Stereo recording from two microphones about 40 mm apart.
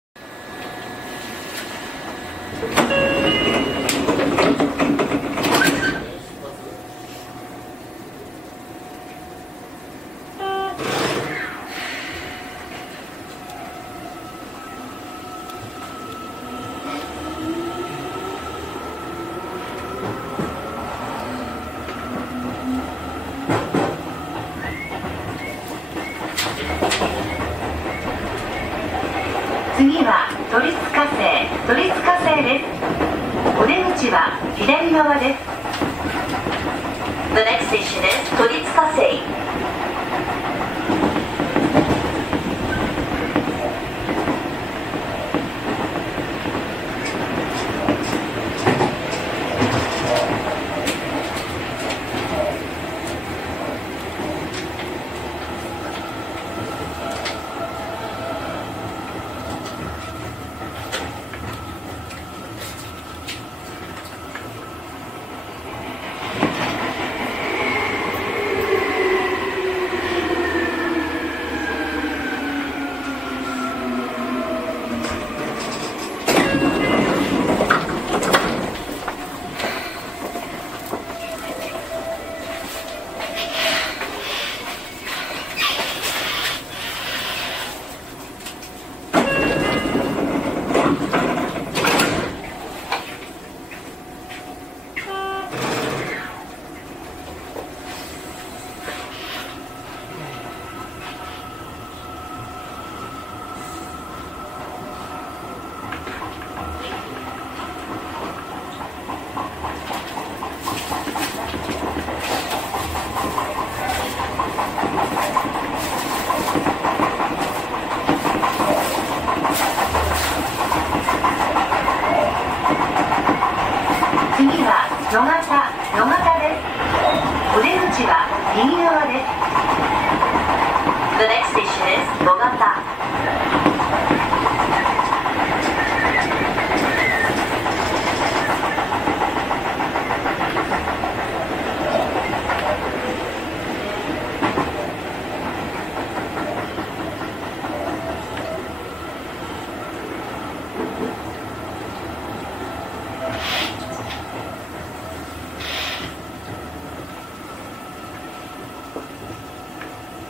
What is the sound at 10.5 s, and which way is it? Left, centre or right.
Vehicle, centre.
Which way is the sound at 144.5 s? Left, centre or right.
Centre.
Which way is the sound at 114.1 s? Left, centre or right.
Centre.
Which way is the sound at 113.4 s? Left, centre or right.
Centre.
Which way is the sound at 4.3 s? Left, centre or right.
Right.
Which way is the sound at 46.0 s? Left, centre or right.
Centre.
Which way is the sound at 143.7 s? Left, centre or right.
Centre.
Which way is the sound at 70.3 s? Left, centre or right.
Centre.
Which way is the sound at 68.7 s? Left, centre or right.
Centre.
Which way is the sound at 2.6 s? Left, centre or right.
Right.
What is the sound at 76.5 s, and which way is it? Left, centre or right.
Train, centre.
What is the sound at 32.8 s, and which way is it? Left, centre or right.
Train, centre.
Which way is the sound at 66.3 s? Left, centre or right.
Right.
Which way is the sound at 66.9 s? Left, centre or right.
Centre.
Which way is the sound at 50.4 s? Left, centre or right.
Centre.